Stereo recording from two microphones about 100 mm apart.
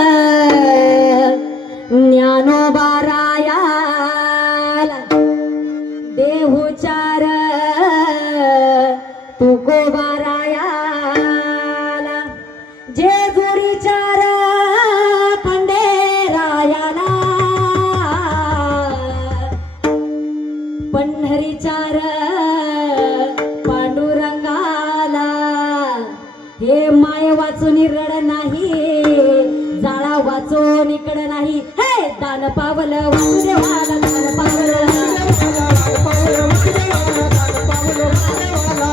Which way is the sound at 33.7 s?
65° left (ahead or behind).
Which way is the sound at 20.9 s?
60° left (ahead or behind).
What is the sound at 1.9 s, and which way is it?
Music, 50° left (ahead or behind).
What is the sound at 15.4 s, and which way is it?
Music, 50° left (ahead or behind).